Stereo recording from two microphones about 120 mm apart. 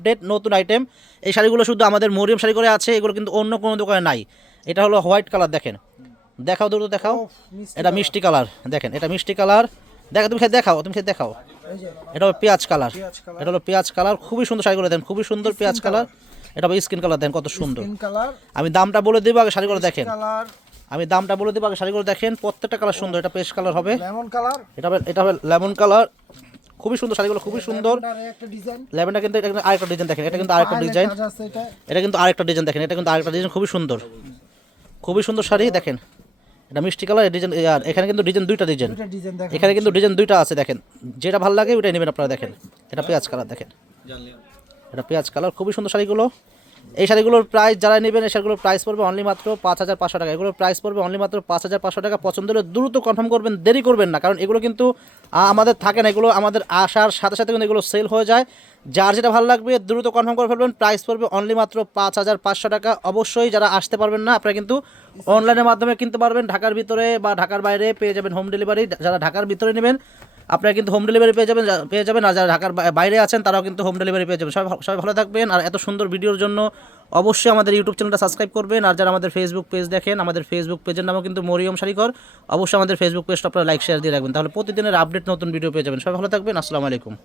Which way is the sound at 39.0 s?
35° left (ahead or behind).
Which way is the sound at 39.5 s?
10° right (ahead or behind).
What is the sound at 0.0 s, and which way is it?
Speech, 5° right (ahead or behind).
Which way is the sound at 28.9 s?
15° right (ahead or behind).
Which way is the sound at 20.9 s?
5° right (ahead or behind).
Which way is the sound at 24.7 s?
15° right (ahead or behind).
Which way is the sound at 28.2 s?
65° left (ahead or behind).